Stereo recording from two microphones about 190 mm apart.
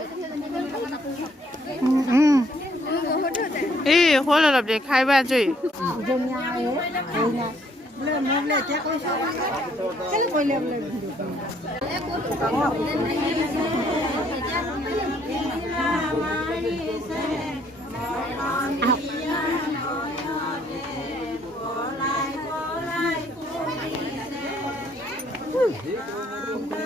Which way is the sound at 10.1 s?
45° right (ahead or behind).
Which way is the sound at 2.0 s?
15° right (ahead or behind).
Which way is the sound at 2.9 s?
55° left (ahead or behind).